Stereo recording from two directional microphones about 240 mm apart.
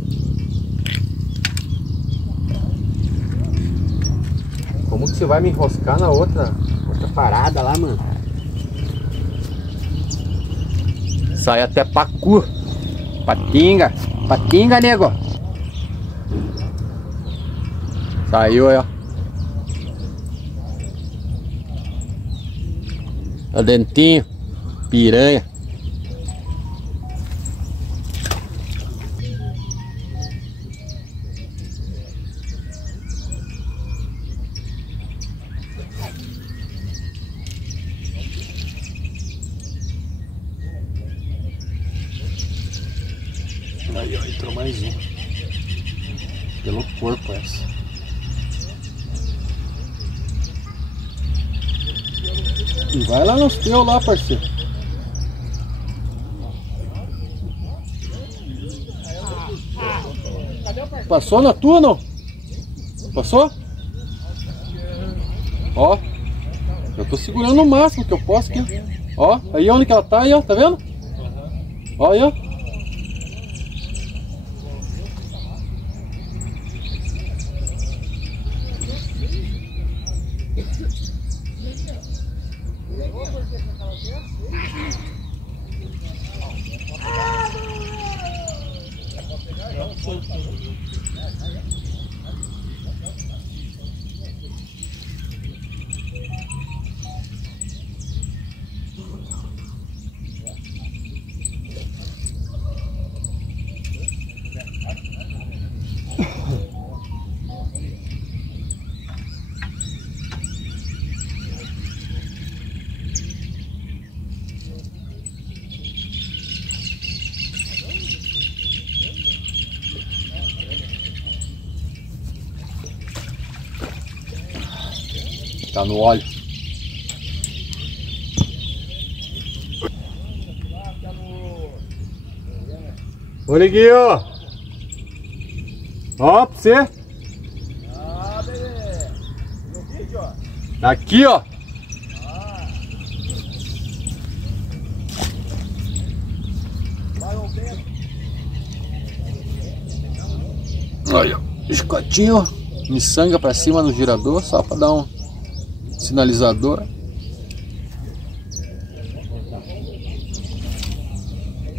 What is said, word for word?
Como que você vai me enroscar na outra, outra parada lá, mano? Sai até pacu. Patinga. Patinga, nego. Saiu aí, ó. Tá dentinho. Piranha. Aí, ó, entrou mais um. Pelo corpo essa. E vai lá nos teus lá, parceiro. Passou na tua, não? Passou? Ó. Eu tô segurando o máximo que eu posso aqui. Ó, aí onde que ela tá aí, ó, tá vendo? Ó aí, ó. Tá no óleo. Olha aqui, ó. Ó, pra você. Ah, bebê. No vídeo, ó. Aqui, ó. Ah. Olha, escotinho. Miçanga pra cima no girador, só pra dar um sinalizador.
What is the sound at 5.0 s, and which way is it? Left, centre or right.
Speech, left.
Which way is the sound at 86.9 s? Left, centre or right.
Left.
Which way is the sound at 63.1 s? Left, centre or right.
Right.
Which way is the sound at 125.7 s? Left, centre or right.
Centre.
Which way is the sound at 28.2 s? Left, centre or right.
Left.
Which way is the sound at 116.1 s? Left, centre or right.
Right.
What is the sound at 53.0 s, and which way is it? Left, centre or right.
Speech, right.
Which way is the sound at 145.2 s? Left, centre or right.
Left.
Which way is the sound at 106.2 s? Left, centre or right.
Right.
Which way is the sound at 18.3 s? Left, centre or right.
Centre.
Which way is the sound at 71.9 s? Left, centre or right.
Right.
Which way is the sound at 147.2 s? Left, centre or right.
Left.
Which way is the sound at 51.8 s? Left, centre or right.
Left.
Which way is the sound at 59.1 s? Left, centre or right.
Left.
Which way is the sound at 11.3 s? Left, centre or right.
Centre.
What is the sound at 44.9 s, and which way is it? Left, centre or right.
Goose, left.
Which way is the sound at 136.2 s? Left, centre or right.
Centre.